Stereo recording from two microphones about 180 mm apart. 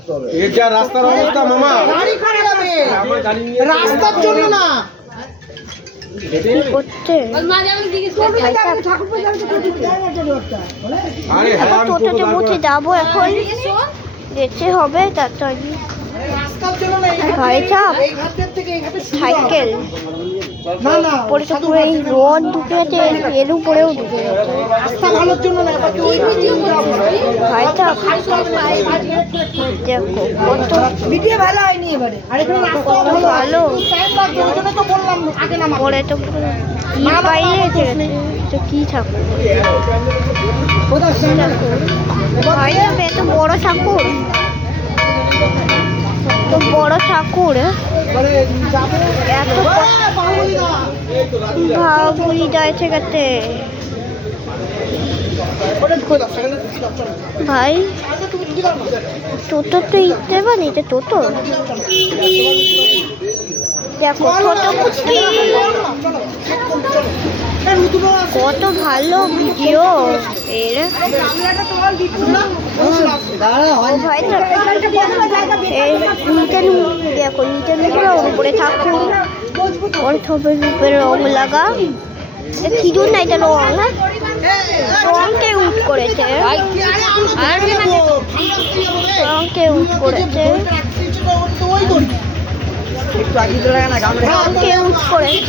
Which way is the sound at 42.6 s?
5° left (ahead or behind).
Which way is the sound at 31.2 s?
15° right (ahead or behind).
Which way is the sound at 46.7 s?
5° left (ahead or behind).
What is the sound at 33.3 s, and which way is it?
Speech, 10° right (ahead or behind).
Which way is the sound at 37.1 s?
5° right (ahead or behind).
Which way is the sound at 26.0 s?
15° right (ahead or behind).